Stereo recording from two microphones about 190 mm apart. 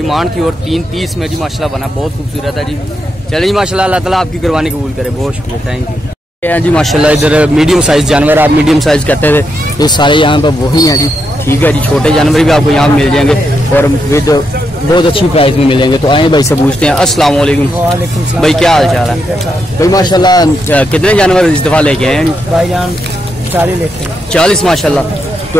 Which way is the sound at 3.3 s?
Centre (ahead or behind).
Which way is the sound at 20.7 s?
5° left (ahead or behind).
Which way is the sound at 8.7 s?
5° left (ahead or behind).